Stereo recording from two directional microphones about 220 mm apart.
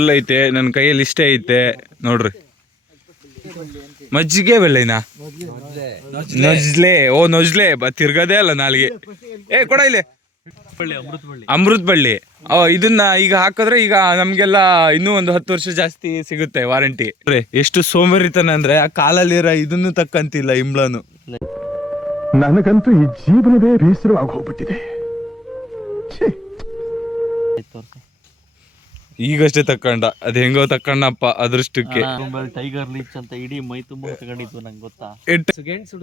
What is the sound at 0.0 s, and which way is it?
Speech, 5° right (ahead or behind).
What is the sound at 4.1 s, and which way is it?
A man's voice, 10° right (ahead or behind).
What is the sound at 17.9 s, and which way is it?
Speech, 35° left (ahead or behind).